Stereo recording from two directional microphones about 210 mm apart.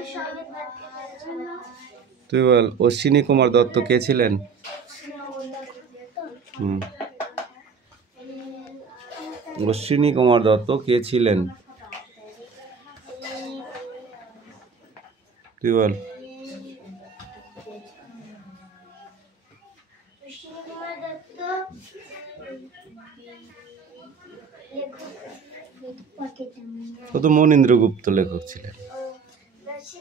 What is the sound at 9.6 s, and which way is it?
Speech, 30° right (ahead or behind).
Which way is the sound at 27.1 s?
40° right (ahead or behind).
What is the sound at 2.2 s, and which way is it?
Speech, 55° right (ahead or behind).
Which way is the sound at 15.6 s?
40° right (ahead or behind).